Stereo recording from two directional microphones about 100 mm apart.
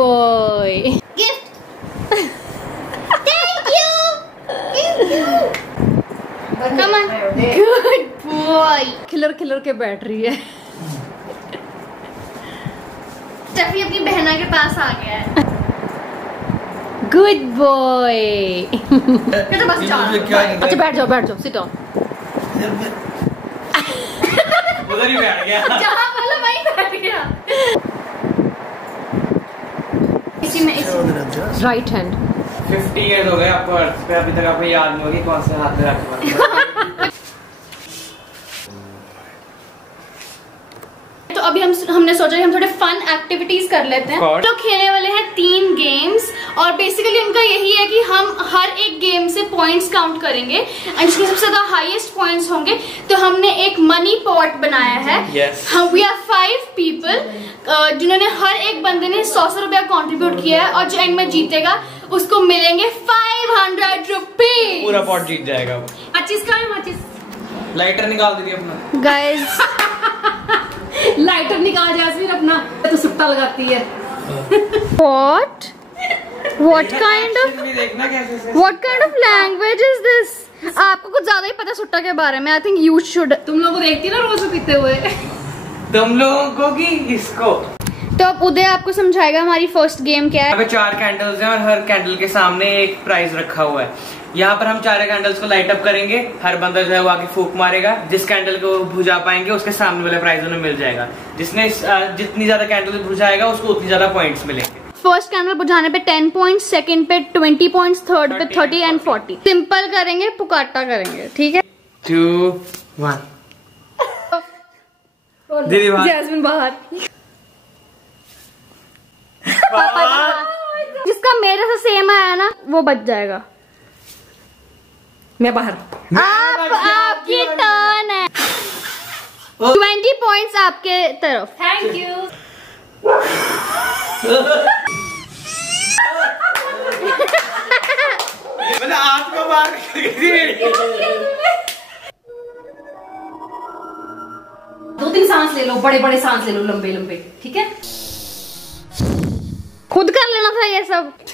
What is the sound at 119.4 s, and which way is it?
Chuckle, 20° left (ahead or behind).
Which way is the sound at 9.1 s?
Centre (ahead or behind).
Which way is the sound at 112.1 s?
10° left (ahead or behind).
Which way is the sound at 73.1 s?
25° right (ahead or behind).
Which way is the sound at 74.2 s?
Centre (ahead or behind).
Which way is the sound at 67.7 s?
40° left (ahead or behind).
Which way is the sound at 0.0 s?
40° left (ahead or behind).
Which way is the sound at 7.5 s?
15° right (ahead or behind).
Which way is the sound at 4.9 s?
20° left (ahead or behind).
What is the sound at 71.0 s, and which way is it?
A woman's voice, 20° right (ahead or behind).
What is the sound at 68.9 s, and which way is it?
Snicker, centre (ahead or behind).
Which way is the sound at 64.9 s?
10° left (ahead or behind).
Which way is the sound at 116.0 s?
20° right (ahead or behind).